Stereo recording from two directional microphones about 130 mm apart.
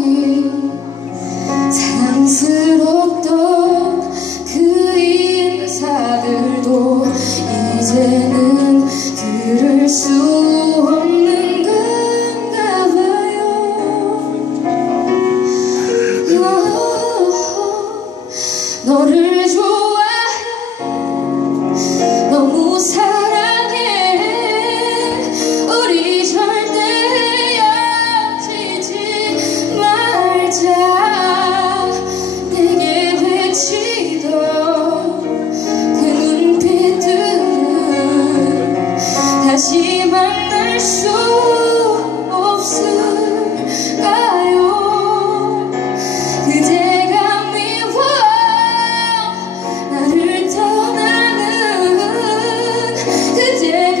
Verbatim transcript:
사랑스럽던 그 인사들도 이제는 들을 수 없는 건가 봐요. 어, 너를 좋아해, 너무 사랑해. 우리 절대 헤어지지 말자. 내게 외치던 그 눈빛들은 다시 만날 수 없을까요? 그대가 미워 나를 떠나는 그대가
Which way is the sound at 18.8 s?
25° right (ahead or behind).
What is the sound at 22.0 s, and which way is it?
Music, 25° right (ahead or behind).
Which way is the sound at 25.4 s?
25° right (ahead or behind).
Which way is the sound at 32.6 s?
25° right (ahead or behind).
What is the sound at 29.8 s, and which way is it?
Female singing, 25° right (ahead or behind).